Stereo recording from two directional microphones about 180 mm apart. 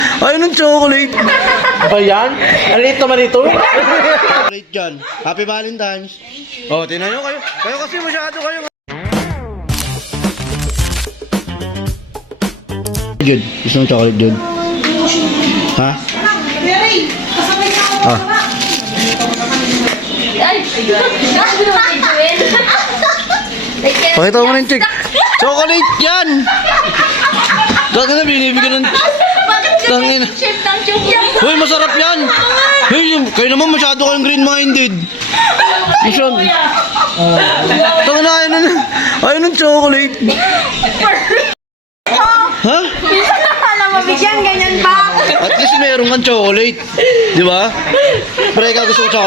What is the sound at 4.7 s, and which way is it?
A man's voice, 45° left (ahead or behind).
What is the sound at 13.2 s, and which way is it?
A man's voice, 45° left (ahead or behind).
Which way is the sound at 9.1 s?
Centre (ahead or behind).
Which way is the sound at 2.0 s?
60° right (ahead or behind).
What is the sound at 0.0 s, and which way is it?
A man's voice, 20° left (ahead or behind).